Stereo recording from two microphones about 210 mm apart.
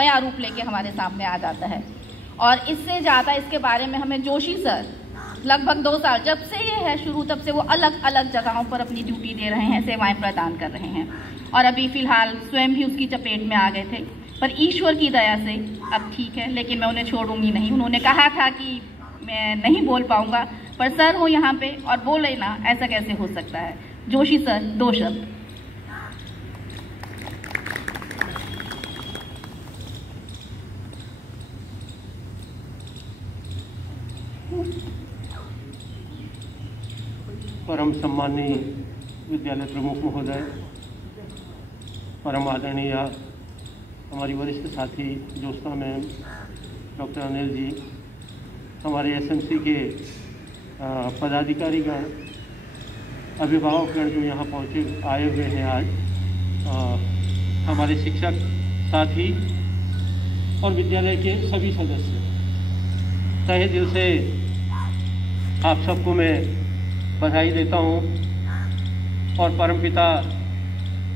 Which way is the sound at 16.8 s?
5° left (ahead or behind).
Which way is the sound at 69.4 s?
15° right (ahead or behind).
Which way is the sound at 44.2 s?
10° left (ahead or behind).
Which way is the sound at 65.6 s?
5° right (ahead or behind).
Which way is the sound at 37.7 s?
10° left (ahead or behind).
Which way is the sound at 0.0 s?
5° left (ahead or behind).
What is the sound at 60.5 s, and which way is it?
Speech, 25° right (ahead or behind).